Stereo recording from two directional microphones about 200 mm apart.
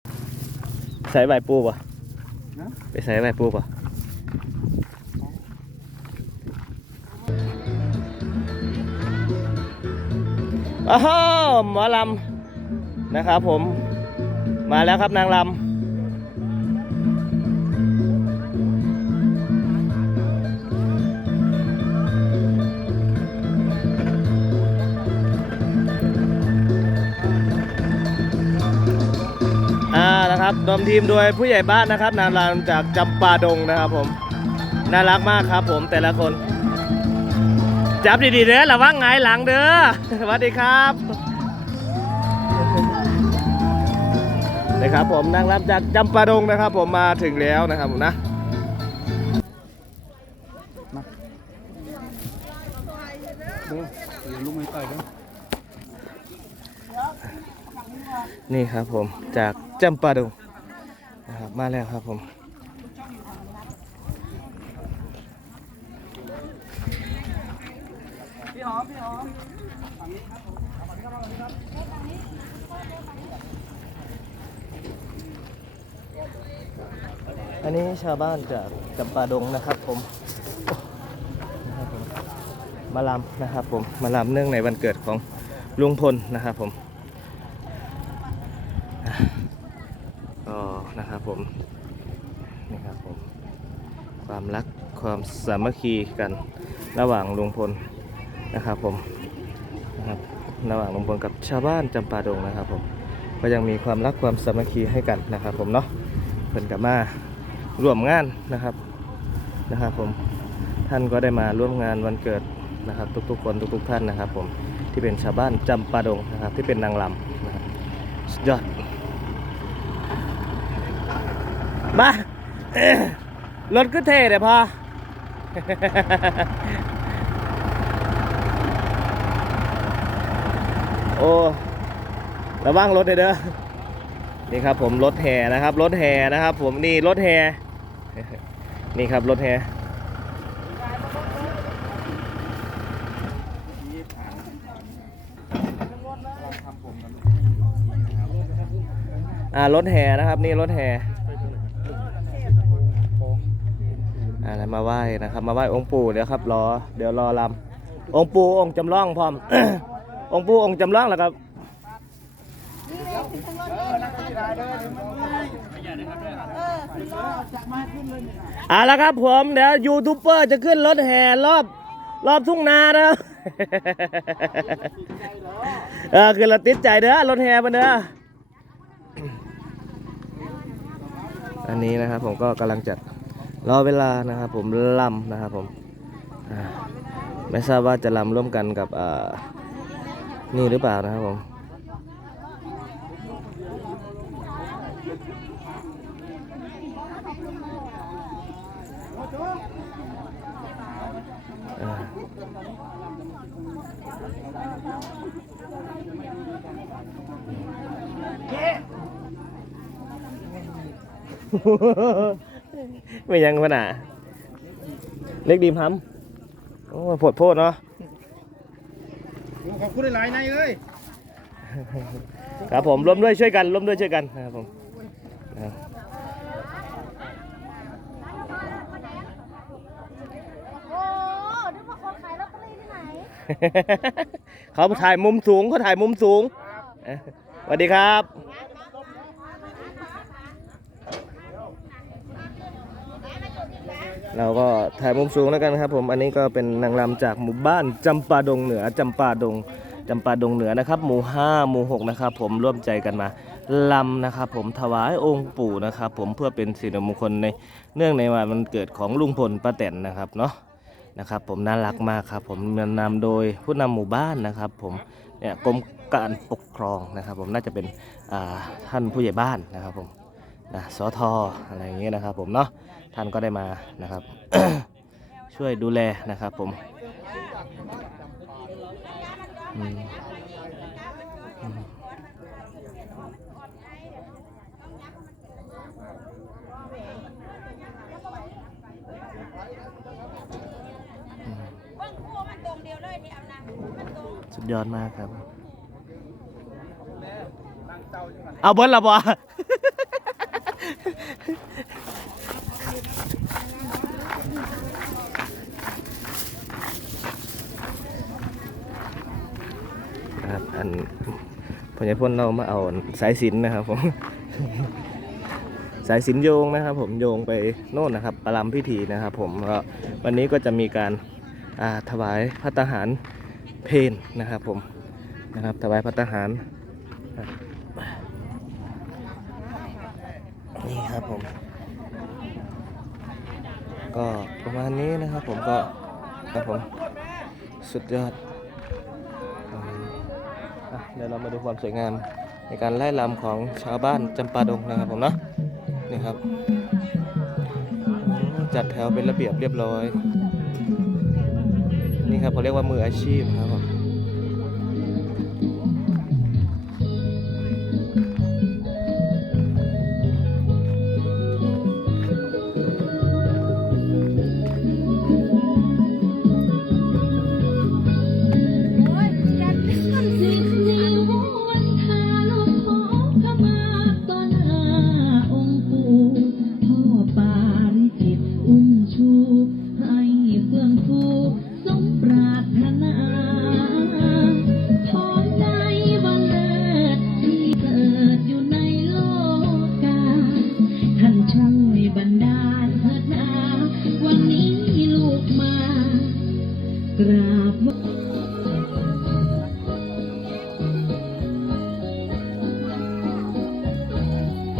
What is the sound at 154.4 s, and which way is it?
Speech, 5° right (ahead or behind).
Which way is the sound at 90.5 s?
Centre (ahead or behind).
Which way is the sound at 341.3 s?
Centre (ahead or behind).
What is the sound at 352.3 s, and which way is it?
A man's voice, centre (ahead or behind).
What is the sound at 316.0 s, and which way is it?
Speech, 15° right (ahead or behind).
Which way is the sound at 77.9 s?
20° left (ahead or behind).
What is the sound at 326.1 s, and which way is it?
Speech, 5° right (ahead or behind).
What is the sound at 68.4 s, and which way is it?
Clip-clop, 10° right (ahead or behind).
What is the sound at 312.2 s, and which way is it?
Speech, 5° left (ahead or behind).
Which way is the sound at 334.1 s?
Centre (ahead or behind).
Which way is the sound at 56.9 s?
15° right (ahead or behind).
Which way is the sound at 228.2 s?
Centre (ahead or behind).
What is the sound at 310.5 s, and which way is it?
Speech, centre (ahead or behind).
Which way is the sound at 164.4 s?
5° left (ahead or behind).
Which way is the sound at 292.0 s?
Centre (ahead or behind).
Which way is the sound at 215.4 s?
25° left (ahead or behind).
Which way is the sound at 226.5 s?
Centre (ahead or behind).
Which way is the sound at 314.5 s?
25° right (ahead or behind).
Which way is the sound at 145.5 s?
Centre (ahead or behind).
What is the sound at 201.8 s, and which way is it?
Chatter, 5° right (ahead or behind).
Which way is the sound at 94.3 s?
Centre (ahead or behind).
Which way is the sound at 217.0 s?
20° left (ahead or behind).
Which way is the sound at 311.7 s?
5° right (ahead or behind).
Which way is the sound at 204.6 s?
10° right (ahead or behind).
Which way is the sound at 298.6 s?
5° right (ahead or behind).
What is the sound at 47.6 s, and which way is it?
Music, centre (ahead or behind).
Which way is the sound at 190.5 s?
15° right (ahead or behind).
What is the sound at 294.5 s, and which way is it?
A man's voice, 5° right (ahead or behind).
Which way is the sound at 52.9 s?
5° left (ahead or behind).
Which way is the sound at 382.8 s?
40° right (ahead or behind).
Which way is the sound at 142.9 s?
Centre (ahead or behind).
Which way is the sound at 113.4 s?
10° right (ahead or behind).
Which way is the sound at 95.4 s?
Centre (ahead or behind).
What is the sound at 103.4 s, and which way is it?
Speech, centre (ahead or behind).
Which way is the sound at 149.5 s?
10° right (ahead or behind).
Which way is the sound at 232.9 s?
10° right (ahead or behind).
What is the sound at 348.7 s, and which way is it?
A man's voice, centre (ahead or behind).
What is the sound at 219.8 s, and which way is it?
Speech, 50° right (ahead or behind).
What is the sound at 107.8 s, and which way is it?
Speech, centre (ahead or behind).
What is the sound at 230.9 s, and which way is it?
Chatter, 15° right (ahead or behind).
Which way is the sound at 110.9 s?
10° right (ahead or behind).